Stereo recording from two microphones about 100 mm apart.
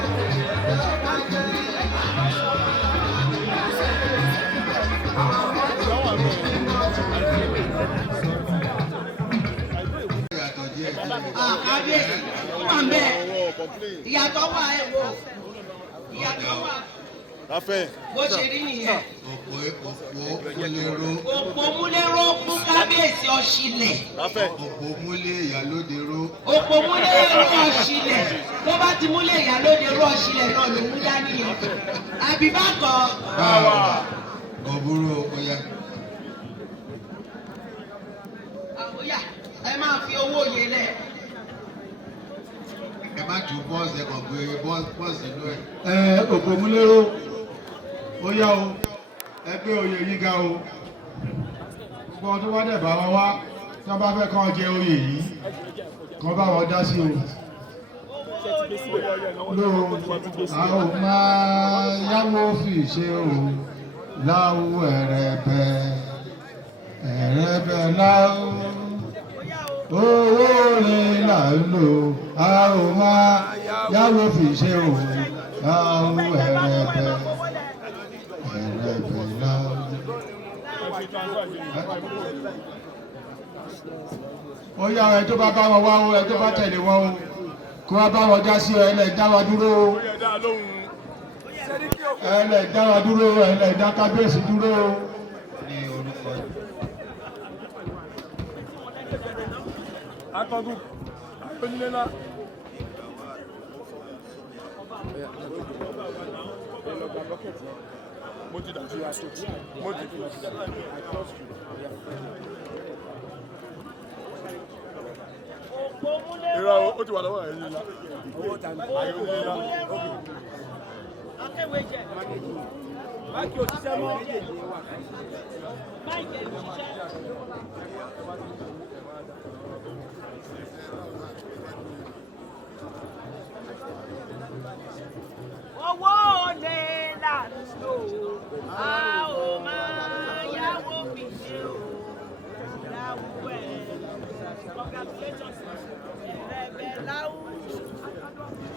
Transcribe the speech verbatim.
ìyàtọ̀ wà ẹ̀ wò ìyàtọ̀ wà. bó ṣe rí nìyẹn. òpó múlẹ́rọ́ fún kábíyèsí ọ̀ṣìlẹ̀. òpó múlẹ̀ ìyálóde ró. òpó múlẹ̀ ọ̀ṣìlẹ̀ tó bá ti múlẹ̀ ìyálóde ró ọ̀ṣìlẹ̀ náà ló mú dání yẹn. àbí bákọ̀. ọ̀bùrú ọ̀yà. àwòyà ẹ máa fi owó yẹn lẹ̀. ẹ má ju bọ́ọ̀sì ẹ kàn gbé bọ́ọ̀sì inú ẹ. ẹ òpómúlérò ó yá o ẹ gbé oyè yìí ga o gbogbo ọdún wá dẹ̀ bá wa wá tí wọ́n bá fẹ́ kàn jẹ oyè yìí kàn bá wọn dá sí o. ló a ò máa yáwó fi ṣe o láwù ẹ̀rẹ̀bẹ̀ ẹ̀rẹ̀bẹ̀ láwù owó rẹ̀ là ń lò a ò máa yáwó fi ṣe o láwù ẹ̀rẹ̀bẹ̀ ẹ̀rẹ̀bẹ̀ láwù. ó yá ẹ tó bá bá wọn wá o ẹ tó bá tẹ̀lé wọn o kó wá bá wọn já sí ẹ lẹ̀ dá wa dúró o ẹ lẹ̀ dá wa dúró ẹ lẹ̀ dá kábíyèsí dúró o. Akọgun, onílélá. Mo ti dàtí aṣọ. Mo ti ìrà ó ti wà lọ́wọ́ ẹ̀yìn ńlá. Owó tàbí ayé onílélá. Akéwé jẹ. Máàkì òṣìṣẹ́ mọ́. Máàkì òṣìṣẹ́. Owó olè là ń lò, a ò máa yáwó fi ṣe o, láwù ẹ̀, congratulations, ẹ̀rẹ̀bẹ̀ láwù.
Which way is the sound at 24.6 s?
90° right.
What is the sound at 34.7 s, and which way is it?
Speech, 75° right (ahead or behind).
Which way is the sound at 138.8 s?
15° left (ahead or behind).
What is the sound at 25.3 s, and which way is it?
Speech, 30° right (ahead or behind).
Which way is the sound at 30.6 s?
85° right.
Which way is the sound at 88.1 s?
75° right (ahead or behind).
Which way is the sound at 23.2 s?
75° right (ahead or behind).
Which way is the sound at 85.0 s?
40° right (ahead or behind).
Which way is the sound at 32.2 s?
75° right (ahead or behind).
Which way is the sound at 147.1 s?
Centre (ahead or behind).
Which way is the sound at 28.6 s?
30° right (ahead or behind).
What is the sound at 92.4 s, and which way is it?
Speech, 30° right (ahead or behind).